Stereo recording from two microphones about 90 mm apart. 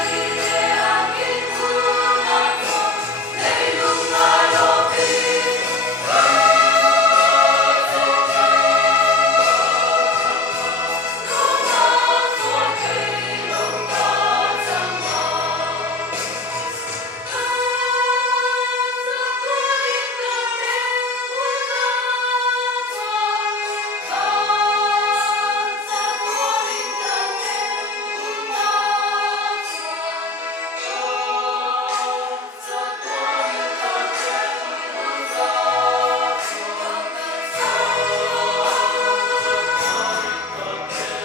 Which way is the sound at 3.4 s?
20° right (ahead or behind).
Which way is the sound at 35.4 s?
40° right (ahead or behind).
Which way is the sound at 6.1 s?
20° right (ahead or behind).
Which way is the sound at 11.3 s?
30° right (ahead or behind).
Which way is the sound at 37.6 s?
20° right (ahead or behind).